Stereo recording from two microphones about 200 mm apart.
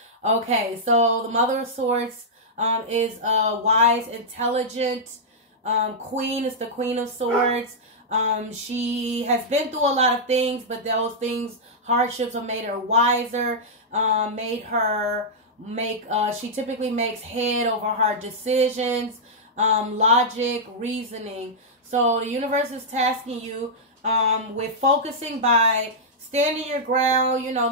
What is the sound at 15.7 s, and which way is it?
Speech, 35° right (ahead or behind).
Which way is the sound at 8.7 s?
35° right (ahead or behind).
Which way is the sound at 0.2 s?
35° right (ahead or behind).